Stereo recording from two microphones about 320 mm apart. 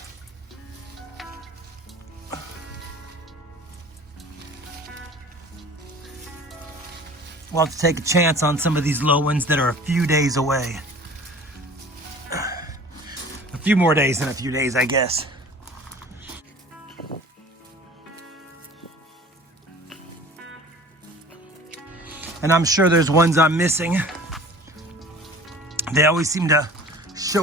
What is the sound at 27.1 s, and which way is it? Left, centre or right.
Speech, centre.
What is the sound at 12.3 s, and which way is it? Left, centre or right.
Music, centre.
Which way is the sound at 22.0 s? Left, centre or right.
Centre.